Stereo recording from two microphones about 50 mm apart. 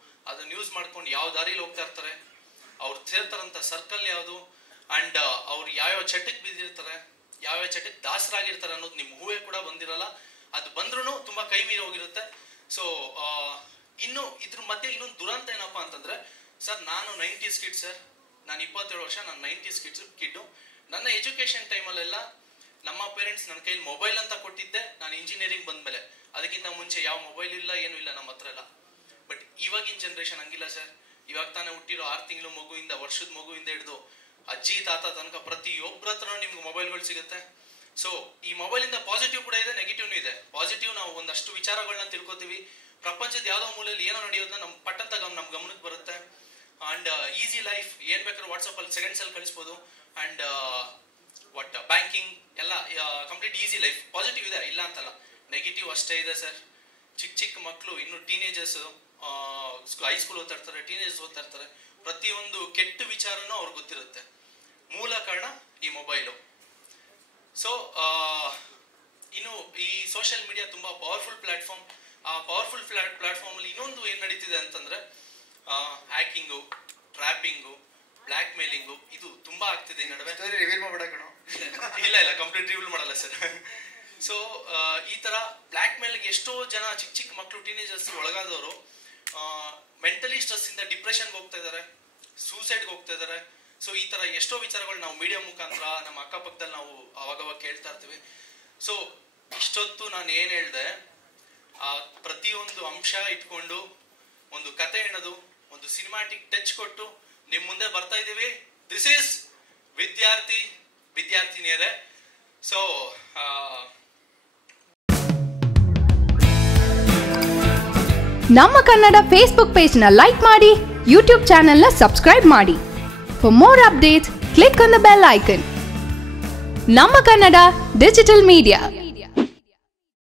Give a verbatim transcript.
ಅದನ್ನ ಯೂಸ್ ಮಾಡ್ಕೊಂಡು ಯಾವ ದಾರಿಲಿ ಹೋಗ್ತಾ ಇರ್ತಾರೆ, ಅವ್ರು ಸೇರ್ತಾರಂತ ಸರ್ಕಲ್ ಯಾವುದು, ಅಂಡ್ ಅವ್ರು ಯಾವ್ಯಾವ ಚಟಕ್ಕೆ ಬಿದ್ದಿರ್ತಾರೆ, ಯಾವ್ಯಾವ ಚಟಕ್ಕೆ ದಾಸರಾಗಿರ್ತಾರೆ ಅನ್ನೋದು ನಿಮ್ ಹೂವೇ ಕೂಡ ಬಂದಿರಲ್ಲ. ಅದು ಬಂದ್ರೂ ತುಂಬಾ ಕೈ ಮೀರಿ ಹೋಗಿರುತ್ತೆ. ಸೊ ಇನ್ನು ಇದ್ರ ಮಧ್ಯೆ ಇನ್ನೊಂದು ದುರಂತ ಏನಪ್ಪಾ ಅಂತಂದ್ರೆ, ಸರ್ ನಾನು ನೈಂಟೀಸ್ ಕಿಡ್ ಸರ್, ನಾನು ಇಪ್ಪತ್ತೇಳು ವರ್ಷ, ನಾನು ನೈಂಟೀಸ್ ಕಿಡ್ಸ್ ಕಿಡ್ಡು. ನನ್ನ ಎಜುಕೇಶನ್ ಟೈಮಲ್ಲೆಲ್ಲ ನಮ್ಮ ಪೇರೆಂಟ್ಸ್ ನನ್ನ ಕೈಲಿ ಮೊಬೈಲ್ ಅಂತ ಕೊಟ್ಟಿದ್ದೆ ನಾನು ಇಂಜಿನಿಯರಿಂಗ್ ಬಂದ್ಮೇಲೆ. ಅದಕ್ಕಿಂತ ಮುಂಚೆ ಯಾವ ಮೊಬೈಲ್ ಇಲ್ಲ, ಏನು ಇಲ್ಲ ನಮ್ಮ ಹತ್ರ ಎಲ್ಲ. ಬಟ್ ಇವಾಗಿನ ಜನರೇಷನ್ ಹಂಗಿಲ್ಲ ಸರ್. ಇವಾಗ ತಾನೇ ಹುಟ್ಟಿರೋ ಆರು ತಿಂಗಳು ಮಗುವಿಂದ, ವರ್ಷದ ಮಗುವಿಂದ ಹಿಡಿದು ಅಜ್ಜಿ ತಾತ ತನಕ ಪ್ರತಿಯೊಬ್ಬರ ಹತ್ರ ನಿಮ್ಗೆ ಮೊಬೈಲ್ಗಳು ಸಿಗುತ್ತೆ. ಸೊ ಈ ಮೊಬೈಲ್ ಇಂದ ಪಾಸಿಟಿವ್ ಕೂಡ ಇದೆ, ನೆಗೆಟಿವ್ನು ಇದೆ. ಪಾಸಿಟಿವ್ ನಾವು ಒಂದಷ್ಟು ವಿಚಾರಗಳನ್ನ ತಿಳ್ಕೊತೀವಿ. ಪ್ರಪಂಚದ ಯಾವ್ದೋ ಮೂಲೆಯಲ್ಲಿ ಏನೋ ನಡೆಯೋದನ್ನ ನಮ್ ಪಟ್ಟಂತ ನಮ್ ಗಮನಕ್ಕೆ ಬರುತ್ತೆ. ಅಂಡ್ ಈಸಿ ಲೈಫ್, ಏನ್ ಬೇಕಾದ್ರೂ ವಾಟ್ಸ್ಆಪ್ ಅಲ್ಲಿ ಸೆಕೆಂಡ್ಸ್ ಅಲ್ಲಿ ಕಳಿಸಬಹುದು. ಅಂಡ್ ವಾಟ್ ಬ್ಯಾಂಕಿಂಗ್ ಎಲ್ಲ ಕಂಪ್ಲೀಟ್ ಈಸಿ ಲೈಫ್. ಪಾಸಿಟಿವ್ ಇದೆ, ಇಲ್ಲ ಅಂತಲ್ಲ. ನೆಗೆಟಿವ್ ಅಷ್ಟೇ ಇದೆ ಸರ್. ಚಿಕ್ಕ ಚಿಕ್ಕ ಮಕ್ಕಳು, ಇನ್ನು ಟೀನೇಜರ್ಸ್, ಹೈಸ್ಕೂಲ್ ಓದ್ತಾ ಇರ್ತಾರೆ, ಟೀನೇಜರ್ಸ್ ಓದ್ತಾ ಇರ್ತಾರೆ. ಪ್ರತಿಯೊಂದು ಕೆಟ್ಟ ವಿಚಾರನೂ ಅವ್ರಿಗೆ ಗೊತ್ತಿರುತ್ತೆ. ಮೂಲ ಕಾರಣ ಈ ಮೊಬೈಲು. ಸೊ ಇನ್ನು ಈ ಸೋಷಿಯಲ್ ಮೀಡಿಯಾ ತುಂಬಾ ಪವರ್ಫುಲ್ ಪ್ಲಾಟ್ಫಾರ್ಮ್. ಆ ಪವರ್ಫುಲ್ ಪ್ಲಾಟ್ಫಾರ್ಮ್ ಅಲ್ಲಿ ಇನ್ನೊಂದು ಏನ್ ನಡೀತಿದೆ ಅಂತಂದ್ರೆ, ಹ್ಯಾಕಿಂಗು, ಟ್ರ್ಯಾಪಿಂಗು, ಬ್ಲಾಕ್ ಮೇಲಿಂಗು, ಇದು ತುಂಬಾ ಆಗ್ತಿದೆ ಈ ನಡುವೆ. ಇಲ್ಲ ಇಲ್ಲ ಕಂಪ್ಲೀಟ್ ರಿವೀಲ್ ಮಾಡಲ್ಲ ಸರ್. ಸೊ ಈ ತರ ಬ್ಲಾಕ್ ಮೇಲ್ಗೆ ಎಷ್ಟೋ ಜನ ಚಿಕ್ಕ ಚಿಕ್ಕ ಮಕ್ಕಳು, ಟೀನೇಜರ್ಸ್ ಒಳಗಾದವರು ಮೆಂಟಲಿ ಸ್ಟ್ರೆಸ್ ಇಂದ ಡಿಪ್ರೆಷನ್ಗೆ ಹೋಗ್ತಾ ಇದಾರೆ, ಸೂಸೈಡ್ಗೆ ಹೋಗ್ತಾ ಇದಾರೆ. ಸೊ ಈ ತರ ಎಷ್ಟೋ ವಿಚಾರಗಳು ನಾವು ಮೀಡಿಯಾ ಮುಖಾಂತರ ನಮ್ಮ ಅಕ್ಕಪಕ್ಕದಲ್ಲಿ ನಾವು ಅವಾಗವಾಗ ಕೇಳ್ತಾ ಇರ್ತೀವಿ. ಸೊ ಇಷ್ಟೊತ್ತು ನಾನು ಏನ್ ಹೇಳ್ದೆ, ಆ ಪ್ರತಿಯೊಂದು ಅಂಶ ಇಟ್ಕೊಂಡು ಒಂದು ಕತೆ ಹೇಳೋದು, ಒಂದು ಸಿನಿಮ್ಯಾಟಿಕ್ ಟಚ್ ಕೊಟ್ಟು ನಿಮ್ ಮುಂದೆ ಬರ್ತಾ ಇದೀವಿ. ದಿಸ್ ಈಸ್ ವಿದ್ಯಾರ್ಥಿ ವಿದ್ಯಾರ್ಥಿನಿಯರೇ. ಸೊ ನಮ್ಮ ಕನ್ನಡ ಫೇಸ್ಬುಕ್ ಪೇಜ್ ನ ಲೈಕ್ ಮಾಡಿ, ಯೂಟ್ಯೂಬ್ ಚಾನೆಲ್ ನ ಸಬ್ಸ್ಕ್ರೈಬ್ ಮಾಡಿ. For more updates click on the bell icon. ನಮ್ಮ ಕನ್ನಡ ಡಿಜಿಟಲ್ ಮೀಡಿಯಾ.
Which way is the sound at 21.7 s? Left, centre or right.
Left.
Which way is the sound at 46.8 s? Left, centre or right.
Left.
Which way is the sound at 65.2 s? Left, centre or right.
Left.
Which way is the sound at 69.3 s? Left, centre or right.
Left.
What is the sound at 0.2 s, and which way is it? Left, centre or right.
A man's voice, left.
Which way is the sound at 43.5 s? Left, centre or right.
Left.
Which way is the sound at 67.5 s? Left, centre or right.
Left.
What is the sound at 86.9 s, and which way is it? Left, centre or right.
Speech, left.